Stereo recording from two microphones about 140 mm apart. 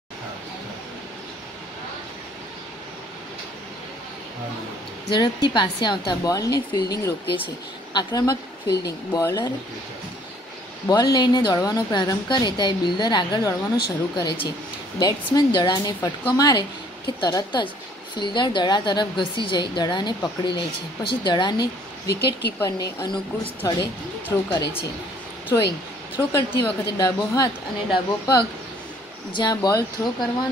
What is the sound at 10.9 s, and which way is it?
A woman's voice, 30° left (ahead or behind).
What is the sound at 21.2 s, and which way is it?
A woman's voice, 30° left (ahead or behind).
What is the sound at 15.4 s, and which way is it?
A woman's voice, 30° left (ahead or behind).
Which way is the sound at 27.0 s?
30° left (ahead or behind).